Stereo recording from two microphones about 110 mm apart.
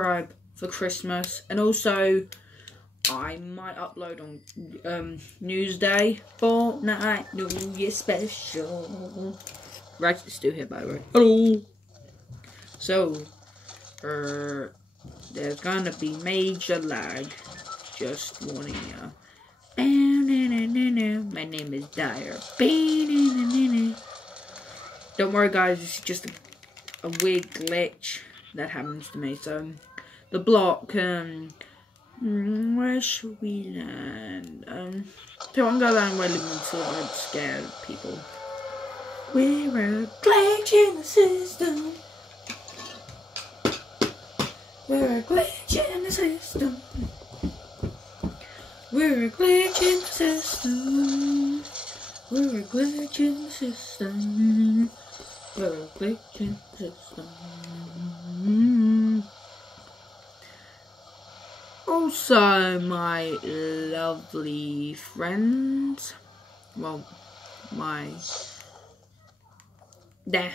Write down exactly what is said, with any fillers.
for Christmas, and also I might upload on um, Newsday, Fortnite New Year special. Ratchet is still here, by the way. Hello. So, uh, there's gonna be major lag. Just warning you. My name is Dyer. Don't worry, guys. It's just a, a weird glitch that happens to me. So, the block. Um, where should we land? Um, so I'm gonna land where I live until I'm scared of people. We're a glitch in the system. We're a glitch in the system. We're a glitch in the system. We're a glitch in the system. We're a glitch in the system. Also, my lovely friends. Well, my... There.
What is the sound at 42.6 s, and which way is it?
Dishes, 5° left (ahead or behind).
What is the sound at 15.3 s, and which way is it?
Speech, 10° left (ahead or behind).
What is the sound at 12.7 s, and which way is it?
Speech, 10° left (ahead or behind).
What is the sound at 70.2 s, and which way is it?
Speech, 5° left (ahead or behind).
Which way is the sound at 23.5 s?
Centre (ahead or behind).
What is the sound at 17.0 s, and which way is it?
Speech, 10° right (ahead or behind).